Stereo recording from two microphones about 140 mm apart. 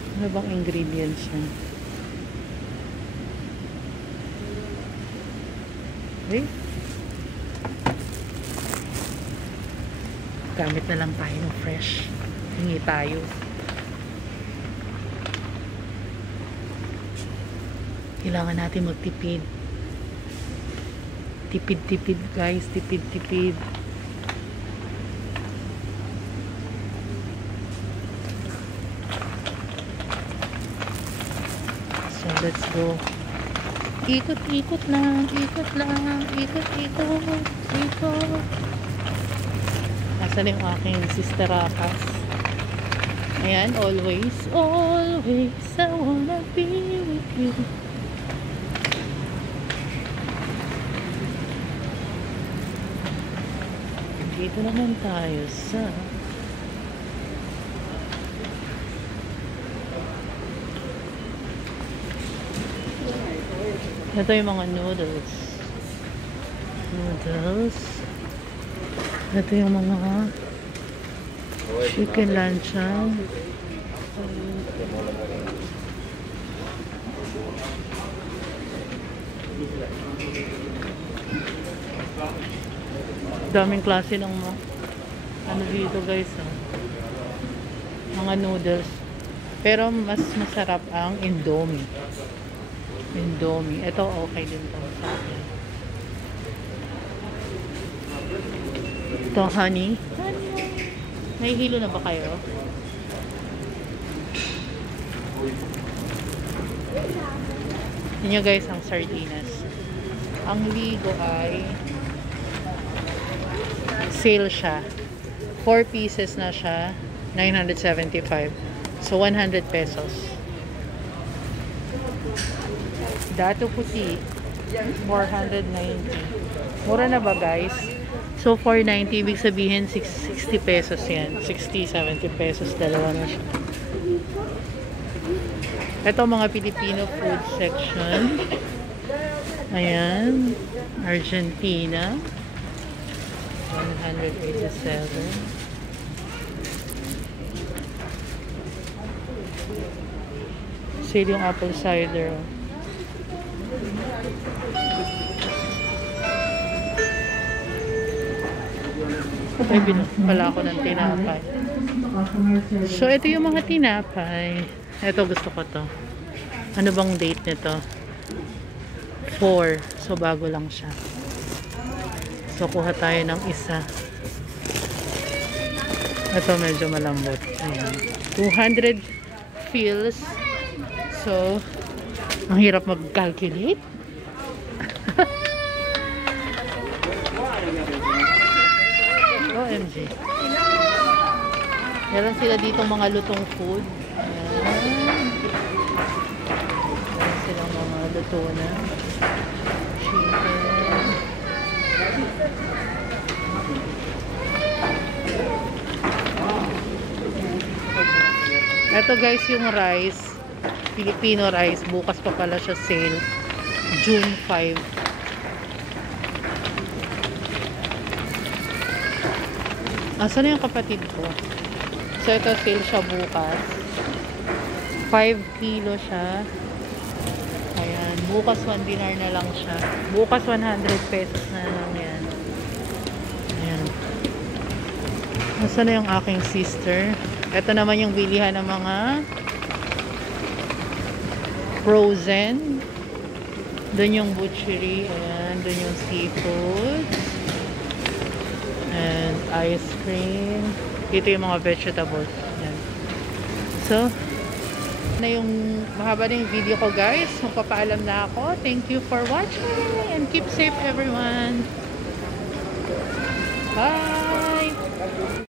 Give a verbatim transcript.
Ano bang ingredients yan? Okay. Gamit na lang tayo ng fresh. Hingi tayo. Kailangan natin magtipid. Tipid-tipid guys. Tipid-tipid. So let's go. Ikot-ikot lang. Ikot lang. Ikot-ikot. Ikot. Nasaan yung aking sister Rakas? Ayan, always, always I wanna be with you. Dito naman tayo sa ito yung mga noodles. Noodles. Ito yung mga chicken luncheon. Daming klase ng mga ano dito guys, oh. Mga noodles. Pero mas masarap ang Indomie. Indomie. Ito okay din to sa akin. Ito honey. Honey. May hilo na ba kayo? Yun yung guys ang sardinas. Ang ligo ay sale siya. four pieces na siya. nine hundred seventy-five. So one hundred pesos. Dato puti. four hundred ninety. Mura na ba guys? So four ninety, ibig sabihin sixty pesos yan. sixty, seventy pesos. Dalawa na siya. Ito mga Filipino food section. Ayan. Argentina. one hundred eighty-seven. Sale yung apple cider. Ay, pala ako ng tinapay. So, ito yung mga tinapay. Ito, gusto ko to. Ano bang date nito? four. So, bago lang siya. So, kuha tayo ng isa. Ito, medyo malambot. Ayan. two hundred feels. So, ang hirap mag-calculate. O M G. Meron sila dito mga lutong food. Ayan. Meron silang mga luto na. Chicken. Ito guys yung rice. Filipino rice. Bukas pa pala siya sale. June five. Asan na yung kapatid ko? So, ito sale siya bukas. five kilo siya. Ayan. Bukas one dinar na lang siya. Bukas one hundred pesos na lang yan. Ayan. Asan na yung aking sister? Ito naman yung bilihan ng mga frozen. Doon yung butchery. Ayan. Doon yung seafood. And ice cream. Dito yung mga vegetables. Ayan. So, na yung mahaba na yung video ko guys. Magpapaalam na ako. Thank you for watching. And keep safe everyone. Bye!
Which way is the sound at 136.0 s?
10° right (ahead or behind).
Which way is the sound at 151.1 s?
10° right (ahead or behind).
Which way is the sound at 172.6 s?
10° right (ahead or behind).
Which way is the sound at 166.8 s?
10° right (ahead or behind).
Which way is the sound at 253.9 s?
10° left (ahead or behind).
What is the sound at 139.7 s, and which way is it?
Speech, 5° left (ahead or behind).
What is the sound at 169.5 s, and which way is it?
Speech, 10° right (ahead or behind).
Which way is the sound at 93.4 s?
20° right (ahead or behind).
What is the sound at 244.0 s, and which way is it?
Speech, 10° right (ahead or behind).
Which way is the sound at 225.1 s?
5° right (ahead or behind).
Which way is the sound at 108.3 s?
15° right (ahead or behind).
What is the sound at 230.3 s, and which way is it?
Speech, 5° left (ahead or behind).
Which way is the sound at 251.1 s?
5° left (ahead or behind).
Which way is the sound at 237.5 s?
5° right (ahead or behind).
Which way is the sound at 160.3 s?
20° right (ahead or behind).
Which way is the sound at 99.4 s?
5° right (ahead or behind).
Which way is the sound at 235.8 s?
Centre (ahead or behind).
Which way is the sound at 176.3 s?
5° right (ahead or behind).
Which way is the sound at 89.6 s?
20° right (ahead or behind).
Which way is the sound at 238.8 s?
Centre (ahead or behind).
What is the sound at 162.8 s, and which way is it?
Speech, 10° left (ahead or behind).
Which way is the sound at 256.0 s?
20° right (ahead or behind).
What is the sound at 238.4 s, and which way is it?
Speech, 25° right (ahead or behind).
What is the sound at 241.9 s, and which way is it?
Speech, 5° right (ahead or behind).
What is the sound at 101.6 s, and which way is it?
Speech, 25° right (ahead or behind).